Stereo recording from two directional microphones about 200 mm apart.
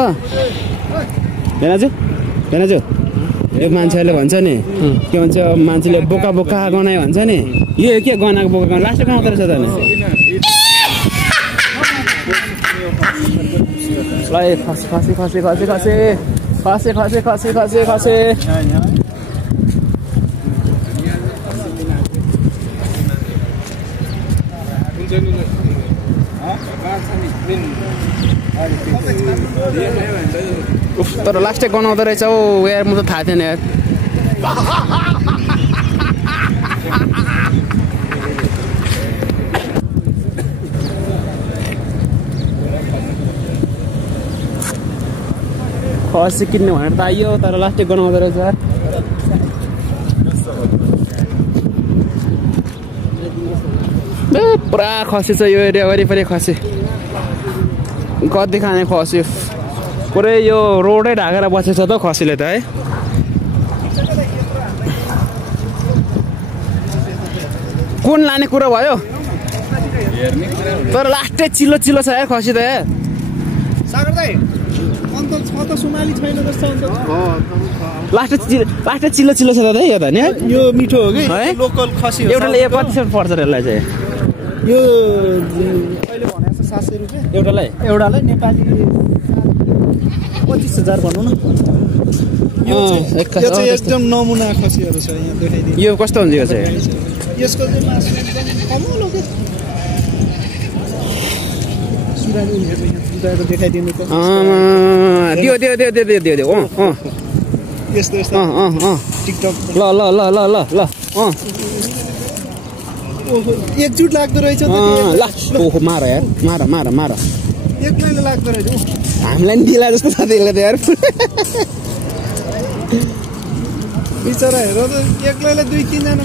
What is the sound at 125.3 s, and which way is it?
Speech, 65° right (ahead or behind).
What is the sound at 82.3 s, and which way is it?
Speech, 5° right (ahead or behind).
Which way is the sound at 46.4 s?
15° right (ahead or behind).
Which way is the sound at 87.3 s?
25° right (ahead or behind).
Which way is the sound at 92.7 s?
35° right (ahead or behind).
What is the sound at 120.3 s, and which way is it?
Speech, 10° right (ahead or behind).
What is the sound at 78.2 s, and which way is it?
Speech, 35° right (ahead or behind).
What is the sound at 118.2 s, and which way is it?
Speech, 45° right (ahead or behind).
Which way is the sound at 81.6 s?
25° right (ahead or behind).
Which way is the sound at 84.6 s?
55° right (ahead or behind).